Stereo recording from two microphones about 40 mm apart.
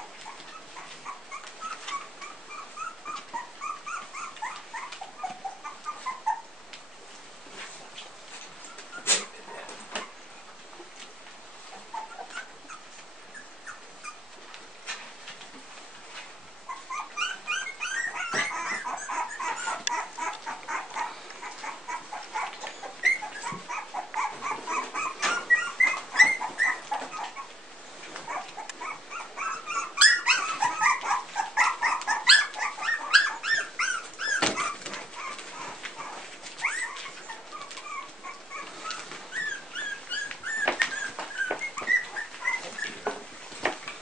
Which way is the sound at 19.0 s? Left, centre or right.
Centre.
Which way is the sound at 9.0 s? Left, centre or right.
Centre.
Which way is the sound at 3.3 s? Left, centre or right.
Centre.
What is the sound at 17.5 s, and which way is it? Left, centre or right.
Dog, centre.